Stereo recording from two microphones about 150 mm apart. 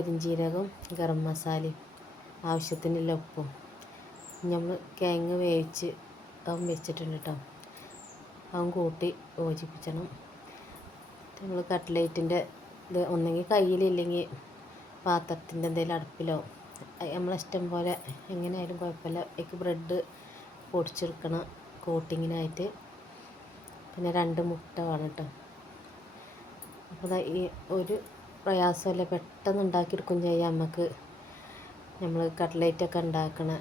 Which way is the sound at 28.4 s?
15° left (ahead or behind).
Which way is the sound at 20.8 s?
15° left (ahead or behind).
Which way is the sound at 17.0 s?
15° left (ahead or behind).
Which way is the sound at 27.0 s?
15° left (ahead or behind).